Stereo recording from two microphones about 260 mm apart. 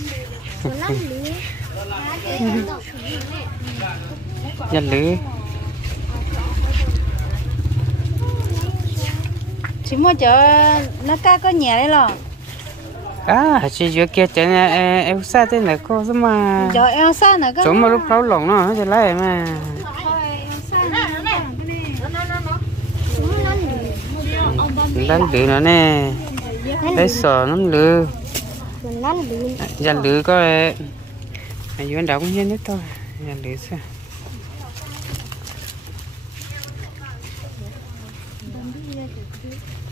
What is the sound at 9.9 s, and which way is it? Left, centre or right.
Speech, left.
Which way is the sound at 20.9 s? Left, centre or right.
Centre.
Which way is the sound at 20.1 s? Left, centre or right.
Left.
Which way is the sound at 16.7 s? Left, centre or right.
Left.